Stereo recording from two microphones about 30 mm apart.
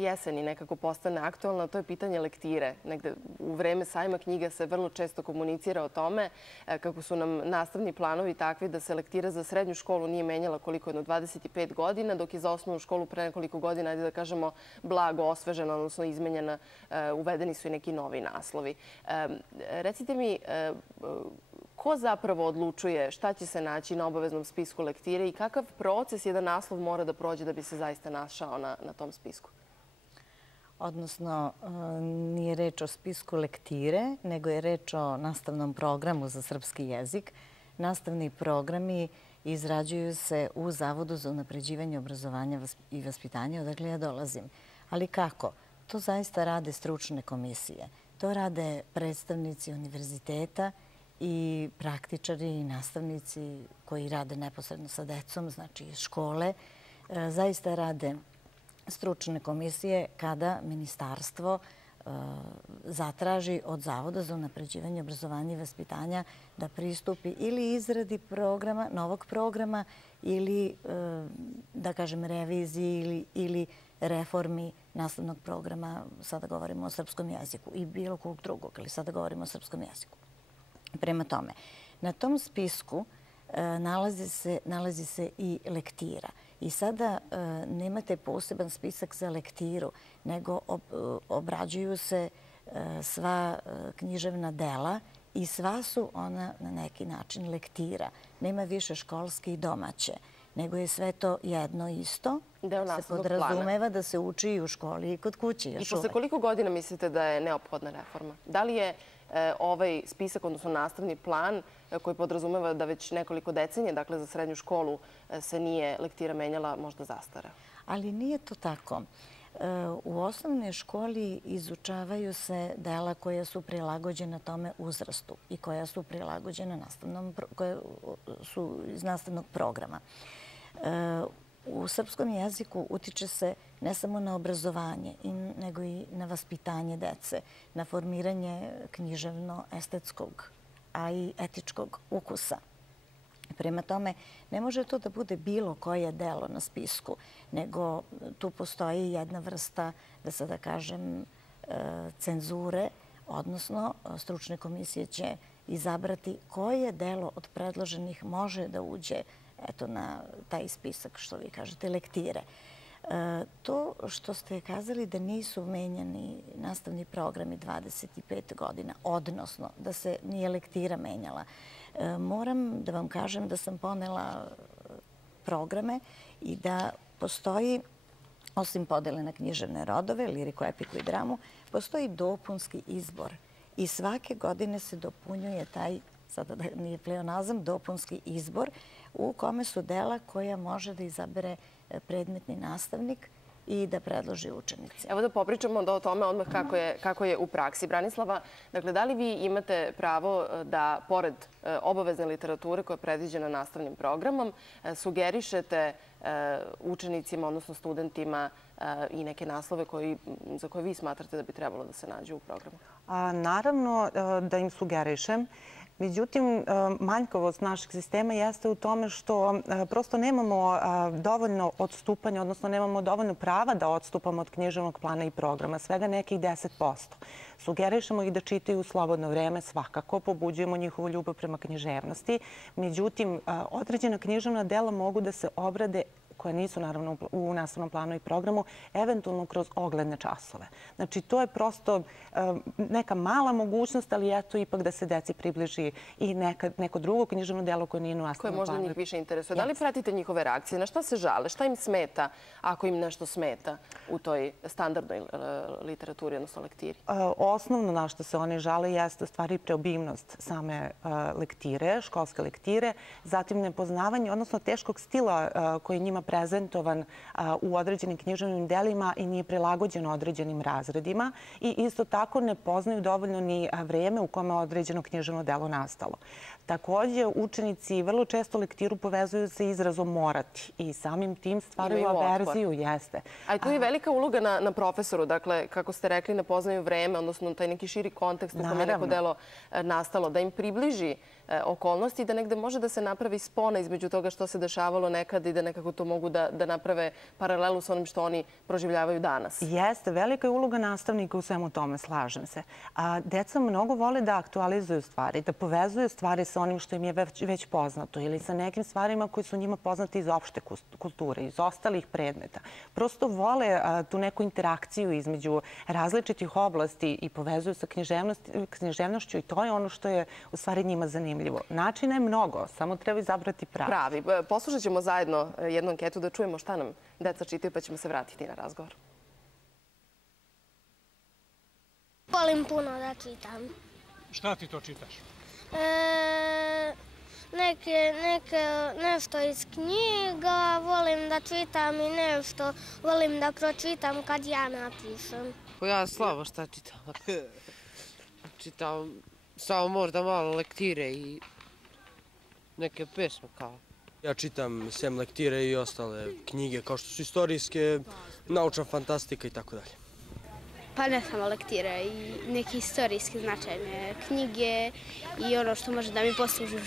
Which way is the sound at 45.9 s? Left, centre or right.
Centre.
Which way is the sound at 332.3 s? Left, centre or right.
Centre.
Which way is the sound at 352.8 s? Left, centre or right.
Centre.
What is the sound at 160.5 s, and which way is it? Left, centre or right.
Speech, centre.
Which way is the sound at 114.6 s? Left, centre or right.
Centre.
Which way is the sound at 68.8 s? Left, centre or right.
Centre.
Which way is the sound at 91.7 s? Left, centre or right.
Centre.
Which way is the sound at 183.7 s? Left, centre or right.
Centre.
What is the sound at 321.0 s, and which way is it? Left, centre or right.
Speech, centre.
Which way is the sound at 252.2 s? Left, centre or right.
Centre.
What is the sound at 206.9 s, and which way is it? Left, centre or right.
Speech, centre.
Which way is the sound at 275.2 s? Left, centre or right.
Centre.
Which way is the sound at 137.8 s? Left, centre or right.
Centre.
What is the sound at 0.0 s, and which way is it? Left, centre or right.
Speech, centre.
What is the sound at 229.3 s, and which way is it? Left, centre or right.
Speech, centre.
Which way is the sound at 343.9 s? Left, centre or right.
Centre.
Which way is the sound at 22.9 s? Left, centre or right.
Centre.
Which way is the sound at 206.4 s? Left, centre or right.
Centre.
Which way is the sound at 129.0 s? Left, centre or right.
Centre.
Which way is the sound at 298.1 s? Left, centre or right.
Centre.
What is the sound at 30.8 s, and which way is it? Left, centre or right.
Speech, centre.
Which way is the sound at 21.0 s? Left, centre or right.
Centre.